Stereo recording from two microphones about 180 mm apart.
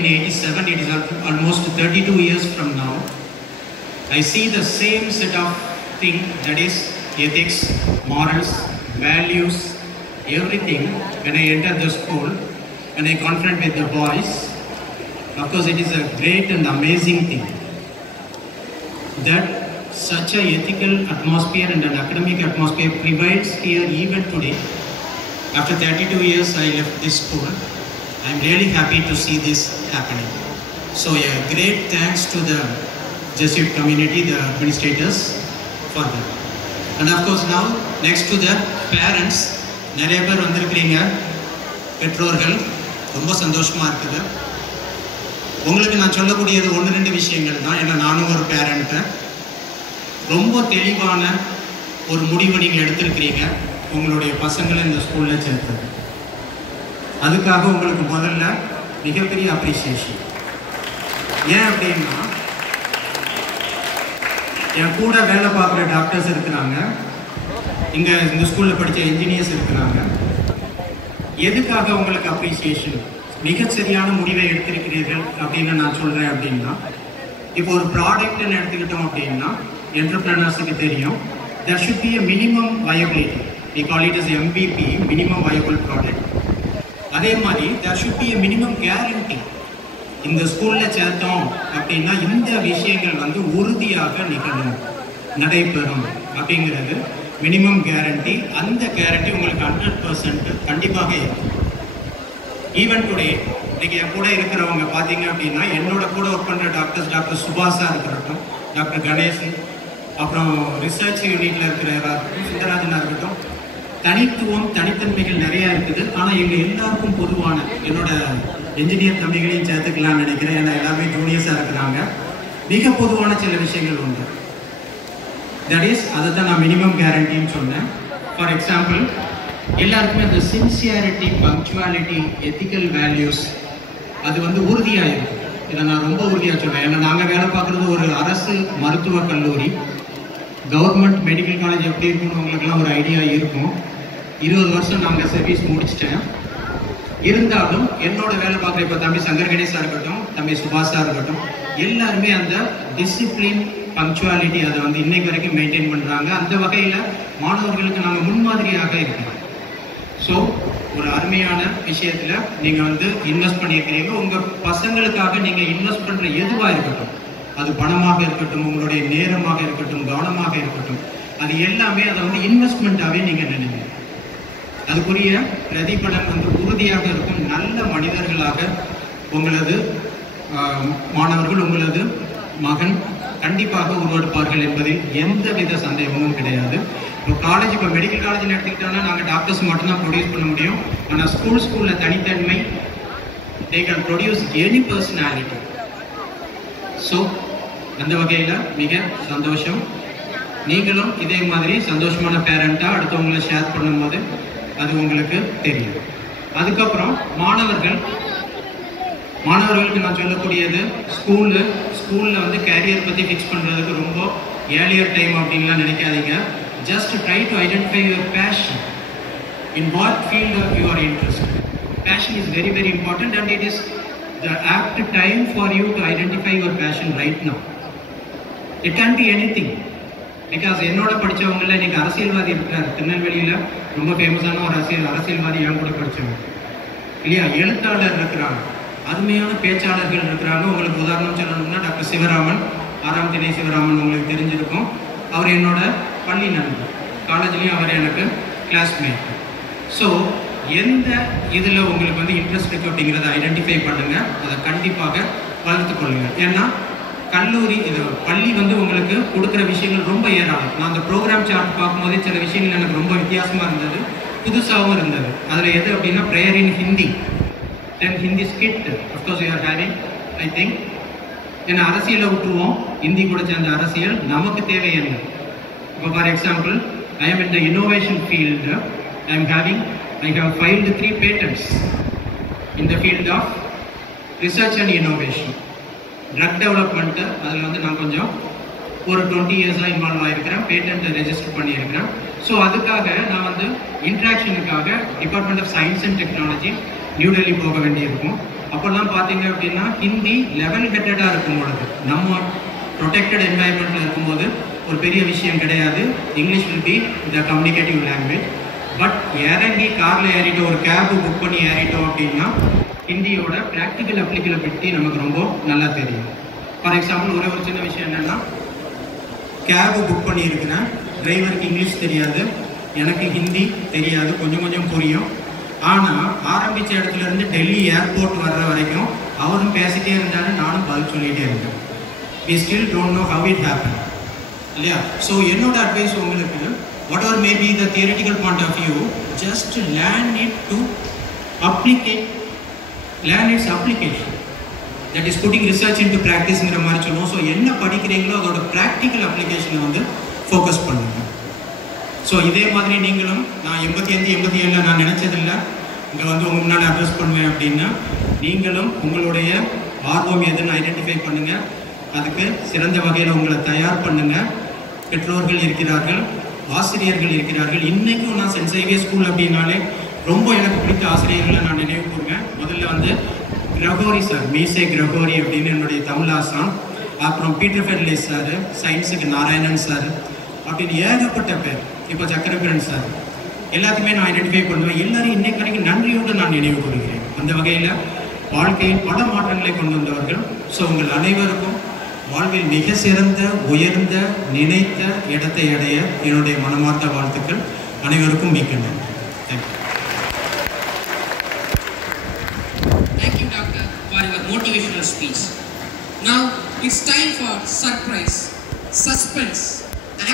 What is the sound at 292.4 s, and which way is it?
A man's voice, 55° right (ahead or behind).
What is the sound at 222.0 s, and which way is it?
A man's voice, 55° right (ahead or behind).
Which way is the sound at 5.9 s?
55° right (ahead or behind).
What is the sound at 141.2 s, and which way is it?
A man's voice, 60° right (ahead or behind).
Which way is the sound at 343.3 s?
40° right (ahead or behind).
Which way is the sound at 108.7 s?
40° right (ahead or behind).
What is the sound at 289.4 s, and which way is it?
A man's voice, 55° right (ahead or behind).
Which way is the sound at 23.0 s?
45° right (ahead or behind).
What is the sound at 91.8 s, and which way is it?
A man's voice, 45° right (ahead or behind).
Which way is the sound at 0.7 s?
60° right (ahead or behind).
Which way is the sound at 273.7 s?
65° right (ahead or behind).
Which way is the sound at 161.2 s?
55° right (ahead or behind).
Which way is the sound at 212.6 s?
50° right (ahead or behind).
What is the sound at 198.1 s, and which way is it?
A man's voice, 60° right (ahead or behind).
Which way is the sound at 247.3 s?
55° right (ahead or behind).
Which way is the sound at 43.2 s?
45° right (ahead or behind).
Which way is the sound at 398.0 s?
40° right (ahead or behind).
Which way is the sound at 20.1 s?
40° right (ahead or behind).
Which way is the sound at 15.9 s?
50° right (ahead or behind).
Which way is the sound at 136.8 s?
65° right (ahead or behind).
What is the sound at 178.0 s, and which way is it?
A man's voice, 60° right (ahead or behind).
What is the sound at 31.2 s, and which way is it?
Speech, 40° right (ahead or behind).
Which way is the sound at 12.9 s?
55° right (ahead or behind).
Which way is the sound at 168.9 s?
55° right (ahead or behind).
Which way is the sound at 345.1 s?
40° right (ahead or behind).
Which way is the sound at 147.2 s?
65° right (ahead or behind).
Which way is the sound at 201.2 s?
60° right (ahead or behind).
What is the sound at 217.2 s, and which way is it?
A man's voice, 50° right (ahead or behind).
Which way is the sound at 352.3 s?
40° right (ahead or behind).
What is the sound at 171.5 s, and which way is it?
A man's voice, 55° right (ahead or behind).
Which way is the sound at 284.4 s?
55° right (ahead or behind).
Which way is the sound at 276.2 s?
60° right (ahead or behind).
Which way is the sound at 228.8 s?
65° right (ahead or behind).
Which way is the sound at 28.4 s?
45° right (ahead or behind).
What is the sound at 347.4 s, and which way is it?
A man's voice, 40° right (ahead or behind).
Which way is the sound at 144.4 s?
60° right (ahead or behind).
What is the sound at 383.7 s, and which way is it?
A man's voice, 40° right (ahead or behind).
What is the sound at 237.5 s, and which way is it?
A man's voice, 55° right (ahead or behind).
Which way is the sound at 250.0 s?
55° right (ahead or behind).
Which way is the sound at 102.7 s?
40° right (ahead or behind).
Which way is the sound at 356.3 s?
40° right (ahead or behind).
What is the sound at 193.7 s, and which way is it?
A man's voice, 65° right (ahead or behind).